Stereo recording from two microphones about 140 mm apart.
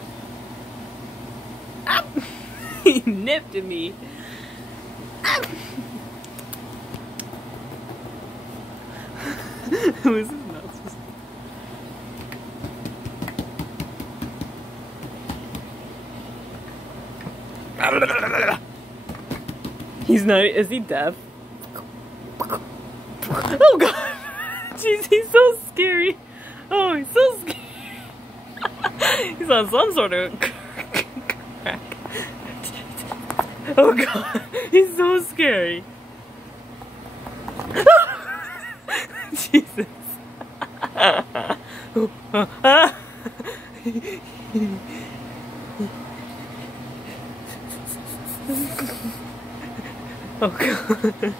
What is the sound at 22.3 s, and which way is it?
Hiccup, 20° right (ahead or behind).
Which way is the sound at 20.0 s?
Centre (ahead or behind).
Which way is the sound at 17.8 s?
10° right (ahead or behind).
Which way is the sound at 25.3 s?
15° right (ahead or behind).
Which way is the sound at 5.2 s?
Centre (ahead or behind).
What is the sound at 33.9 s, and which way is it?
Sheep, centre (ahead or behind).